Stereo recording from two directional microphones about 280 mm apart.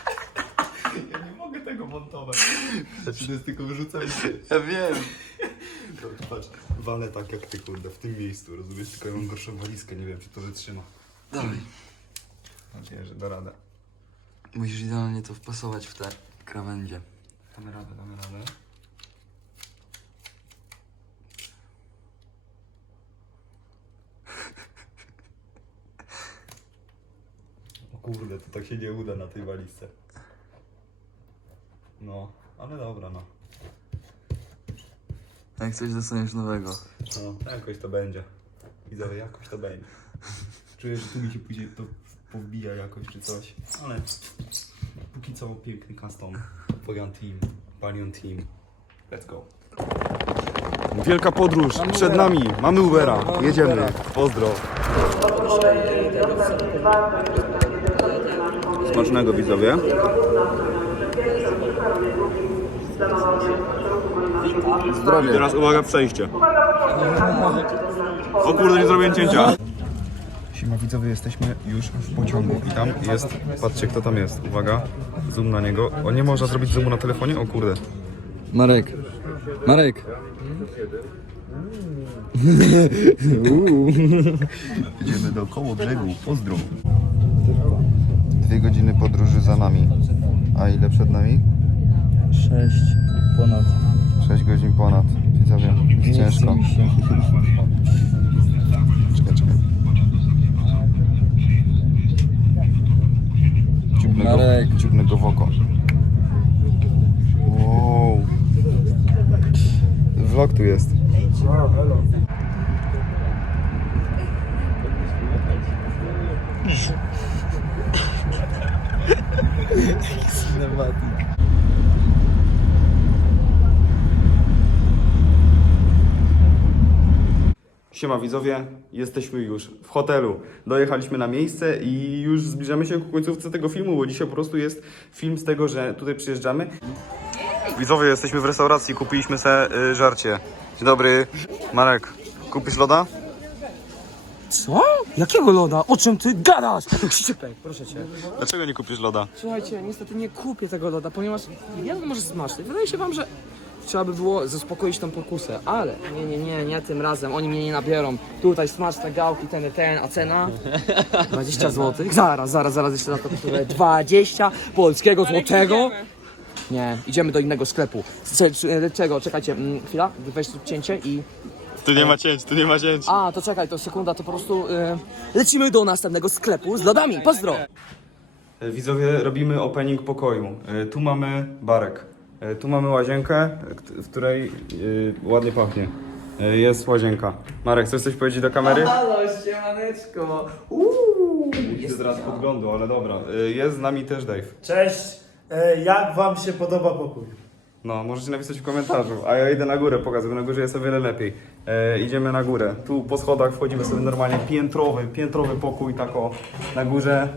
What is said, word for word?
Ja nie mogę tego montować. Znaczy, to jest tylko wyrzucenie. Ja wiem. To, patrz, walę tak jak ty, kurde, w tym miejscu, rozumiesz? Tylko ja mam gorszą walizkę, nie wiem, czy to wytrzyma. Dawaj. Mam nadzieję, że da radę. Musisz idealnie to wpasować w te krawędzie. Damy radę, damy radę. O kurde, to tak się nie uda na tej walizce. No, ale dobra, no. Jak coś dostaniesz nowego. No, jakoś to będzie. Widzowie, jakoś to będzie. Czuję, że tu mi się później to powbija jakoś czy coś, ale póki co piękny custom. Palion Team, Palion Team. Let's go. Wielka podróż Mamy przed Ubera. nami. Mamy Ubera. Mamy Jedziemy. Ubera. Pozdro. Smacznego, widzowie. Zdrowie. Teraz uwaga, przejście. O kurde, nie zrobię cięcia. Siema widzowie, jesteśmy już w pociągu i tam jest, patrzcie kto tam jest, uwaga, zoom na niego. O, nie można zrobić zoomu na telefonie? O kurde. Marek. Marek. Idziemy do koło brzegu, pozdro. Dwie godziny podróży za nami. A ile przed nami? Sześć ponad. Sześć godzin ponad. Widzowie, jest ciężko. Czekaj, czekaj. Ciupnę go, ciupnę go w oko. Wow. Vlog tu jest. Cinematic. Siema widzowie, jesteśmy już w hotelu. Dojechaliśmy na miejsce i już zbliżamy się ku końcówce tego filmu, bo dzisiaj po prostu jest film z tego, że tutaj przyjeżdżamy. Widzowie, jesteśmy w restauracji, kupiliśmy sobie y, żarcie. Dzień dobry. Marek, kupisz loda? Co? Jakiego loda? O czym ty gadasz? Szczypek, proszę cię. Dlaczego nie kupisz loda? Słuchajcie, niestety nie kupię tego loda, ponieważ nie wiem, może smaczny. Wydaje się wam, że trzeba by było zaspokoić tą pokusę, ale nie, nie, nie, nie tym razem, oni mnie nie nabierą. Tutaj smaczne gałki, ten, ten, a cena? dwadzieścia złotych. Zaraz, zaraz, zaraz jeszcze na to kosztuje dwadzieścia polskiego złotego. Nie, idziemy do innego sklepu. Czego? Czekajcie, chwila, weź tu cięcie i... Tu nie ma cięć, tu nie ma cięć. A, to czekaj, to sekunda, to po prostu yy, lecimy do następnego sklepu z lodami. Pozdro! Widzowie, robimy opening pokoju. Tu mamy barek. Tu mamy łazienkę, w której yy, ładnie pachnie. Yy, jest łazienka. Marek, chcesz coś powiedzieć do kamery? Halo, siemaneczko! Uuu, jest teraz podglądu, ale dobra. Yy, jest z nami też Dave. Cześć! Yy, jak wam się podoba pokój? No, możecie napisać w komentarzu, a ja idę na górę pokazuję, na górze jest o wiele lepiej. E, idziemy na górę. Tu po schodach wchodzimy sobie normalnie piętrowy, piętrowy pokój, tak o, na górze.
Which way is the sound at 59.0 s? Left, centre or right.
Centre.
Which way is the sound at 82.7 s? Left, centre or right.
Right.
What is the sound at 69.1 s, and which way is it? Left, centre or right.
A man's voice, centre.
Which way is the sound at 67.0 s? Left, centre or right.
Right.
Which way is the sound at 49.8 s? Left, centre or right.
Centre.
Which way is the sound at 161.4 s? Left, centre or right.
Centre.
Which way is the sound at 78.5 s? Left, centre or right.
Right.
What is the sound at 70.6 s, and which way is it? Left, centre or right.
A man's voice, centre.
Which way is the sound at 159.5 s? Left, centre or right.
Left.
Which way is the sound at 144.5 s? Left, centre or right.
Centre.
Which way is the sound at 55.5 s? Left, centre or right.
Right.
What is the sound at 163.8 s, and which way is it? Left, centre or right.
Speech, centre.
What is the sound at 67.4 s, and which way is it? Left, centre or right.
Speech, centre.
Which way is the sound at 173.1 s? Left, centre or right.
Centre.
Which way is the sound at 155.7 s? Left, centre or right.
Centre.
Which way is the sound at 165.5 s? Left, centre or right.
Left.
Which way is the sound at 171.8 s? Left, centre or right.
Left.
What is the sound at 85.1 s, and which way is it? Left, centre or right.
Music, right.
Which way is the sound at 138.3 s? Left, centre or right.
Centre.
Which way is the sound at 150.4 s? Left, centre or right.
Left.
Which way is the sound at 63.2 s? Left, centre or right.
Right.